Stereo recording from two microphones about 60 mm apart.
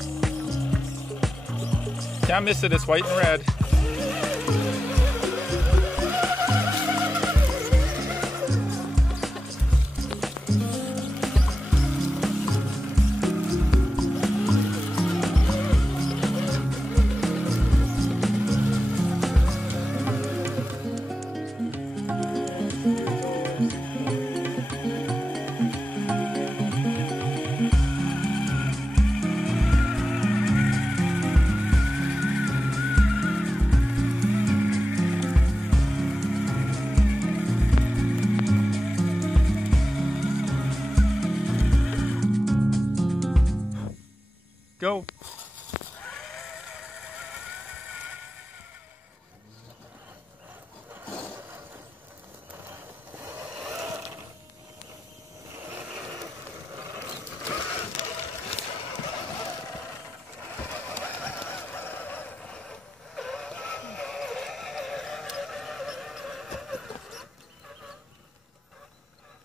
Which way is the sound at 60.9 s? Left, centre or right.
Left.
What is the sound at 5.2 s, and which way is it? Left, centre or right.
Music, centre.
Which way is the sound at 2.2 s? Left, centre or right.
Centre.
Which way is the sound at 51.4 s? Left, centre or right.
Right.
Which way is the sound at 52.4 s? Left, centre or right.
Right.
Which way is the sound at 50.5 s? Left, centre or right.
Right.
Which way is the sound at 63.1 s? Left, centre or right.
Centre.